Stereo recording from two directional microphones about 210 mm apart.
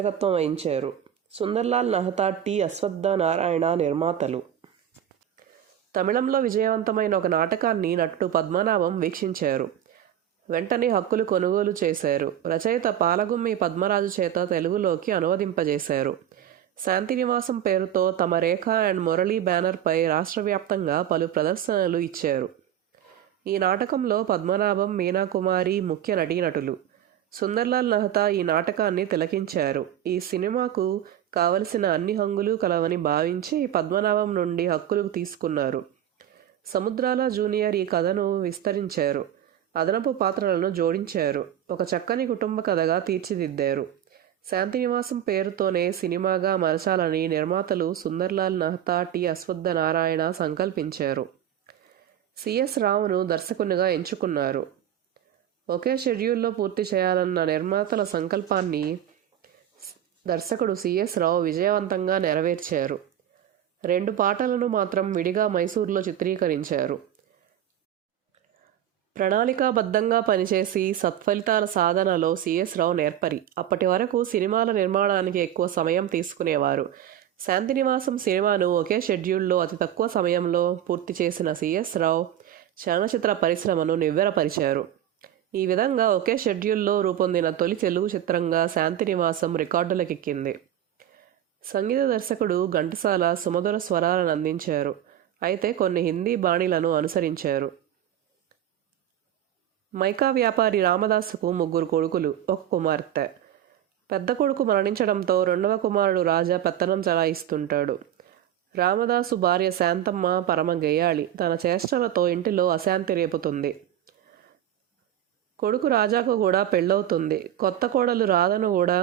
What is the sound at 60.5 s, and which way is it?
Speech, 45° right (ahead or behind).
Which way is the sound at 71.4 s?
40° right (ahead or behind).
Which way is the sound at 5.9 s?
40° right (ahead or behind).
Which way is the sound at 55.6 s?
45° right (ahead or behind).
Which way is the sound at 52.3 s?
50° right (ahead or behind).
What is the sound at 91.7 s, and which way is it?
Speech, 45° right (ahead or behind).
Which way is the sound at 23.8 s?
45° right (ahead or behind).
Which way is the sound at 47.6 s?
45° right (ahead or behind).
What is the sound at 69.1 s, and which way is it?
Speech, 40° right (ahead or behind).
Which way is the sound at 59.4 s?
45° right (ahead or behind).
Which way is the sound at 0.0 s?
30° right (ahead or behind).